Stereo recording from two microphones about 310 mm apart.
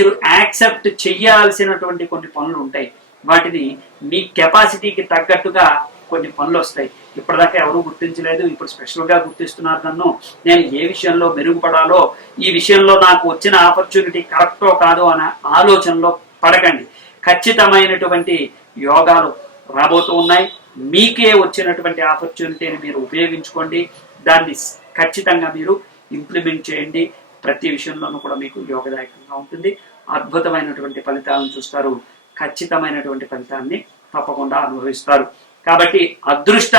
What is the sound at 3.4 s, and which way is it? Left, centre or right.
Speech, centre.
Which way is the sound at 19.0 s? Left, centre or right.
Centre.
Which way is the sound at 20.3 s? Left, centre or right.
Centre.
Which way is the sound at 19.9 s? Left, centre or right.
Left.